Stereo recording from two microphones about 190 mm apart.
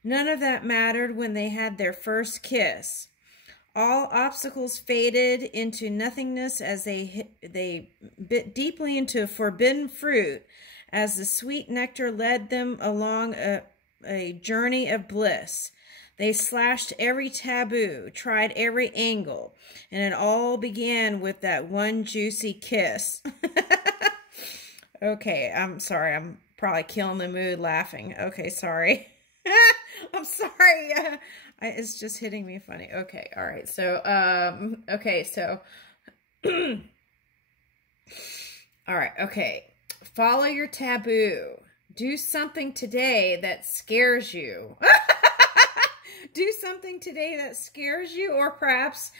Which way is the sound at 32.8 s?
60° left (ahead or behind).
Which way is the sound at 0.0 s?
60° left (ahead or behind).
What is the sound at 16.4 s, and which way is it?
Speech, 60° left (ahead or behind).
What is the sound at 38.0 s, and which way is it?
Speech, 60° left (ahead or behind).